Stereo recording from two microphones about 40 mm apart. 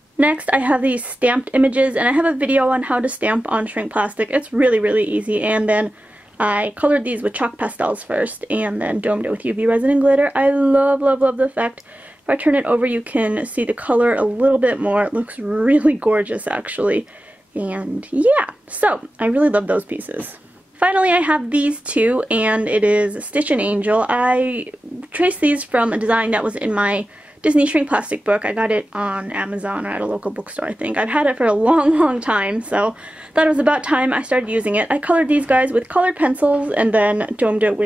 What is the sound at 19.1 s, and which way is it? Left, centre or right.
Speech, right.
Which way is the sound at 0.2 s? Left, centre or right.
Right.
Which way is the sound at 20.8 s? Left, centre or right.
Right.